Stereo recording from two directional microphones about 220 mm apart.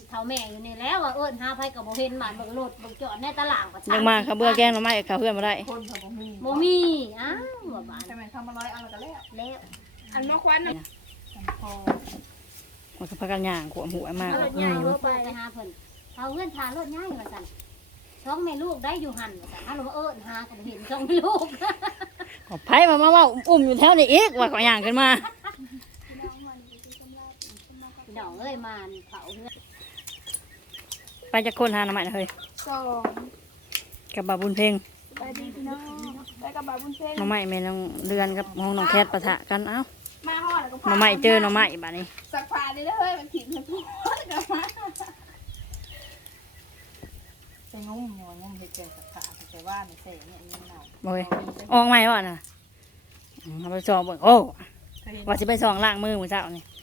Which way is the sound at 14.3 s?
50° left (ahead or behind).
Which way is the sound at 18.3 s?
10° left (ahead or behind).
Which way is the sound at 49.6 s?
15° right (ahead or behind).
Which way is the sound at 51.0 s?
10° left (ahead or behind).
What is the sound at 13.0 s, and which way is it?
A woman's voice, 5° left (ahead or behind).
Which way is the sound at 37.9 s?
15° left (ahead or behind).